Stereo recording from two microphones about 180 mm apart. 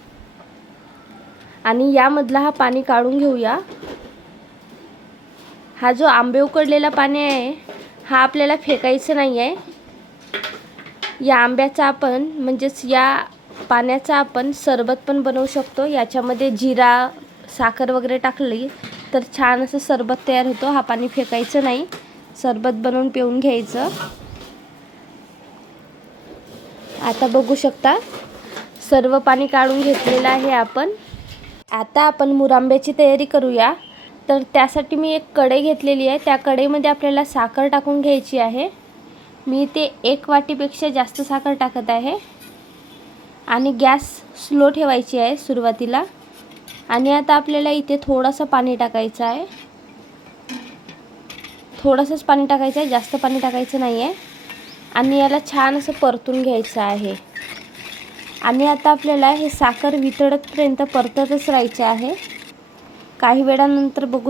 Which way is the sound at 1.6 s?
10° right (ahead or behind).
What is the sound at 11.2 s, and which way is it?
A woman's voice, 5° right (ahead or behind).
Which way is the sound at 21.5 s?
Centre (ahead or behind).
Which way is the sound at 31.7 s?
25° right (ahead or behind).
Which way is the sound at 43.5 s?
5° right (ahead or behind).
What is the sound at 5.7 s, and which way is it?
A woman's voice, 5° right (ahead or behind).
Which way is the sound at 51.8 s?
Centre (ahead or behind).